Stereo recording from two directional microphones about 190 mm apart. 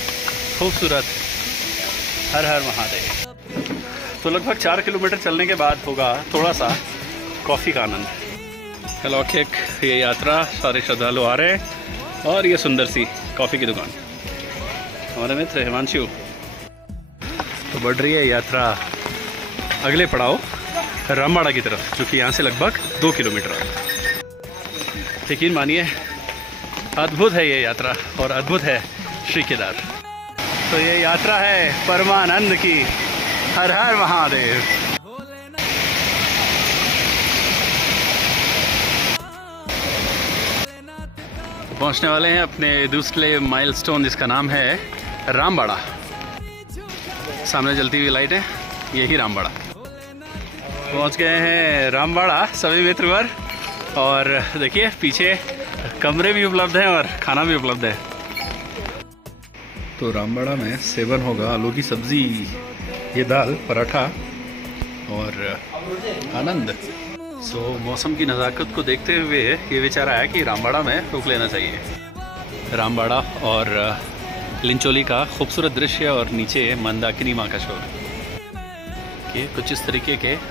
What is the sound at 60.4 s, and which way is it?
Speech, 10° right (ahead or behind).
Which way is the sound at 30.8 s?
15° right (ahead or behind).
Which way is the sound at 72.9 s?
30° right (ahead or behind).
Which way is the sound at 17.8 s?
15° right (ahead or behind).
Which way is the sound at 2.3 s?
10° right (ahead or behind).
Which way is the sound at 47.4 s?
15° right (ahead or behind).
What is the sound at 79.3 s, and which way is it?
Speech, 25° right (ahead or behind).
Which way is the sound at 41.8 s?
20° right (ahead or behind).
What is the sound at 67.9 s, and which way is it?
Speech, 15° right (ahead or behind).